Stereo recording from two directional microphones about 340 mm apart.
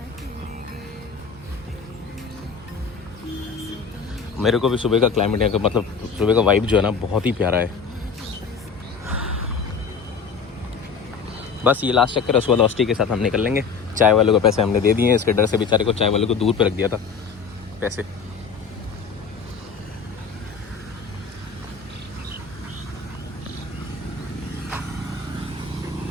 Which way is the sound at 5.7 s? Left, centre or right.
Centre.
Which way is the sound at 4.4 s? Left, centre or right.
Centre.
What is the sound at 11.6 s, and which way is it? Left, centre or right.
Speech, centre.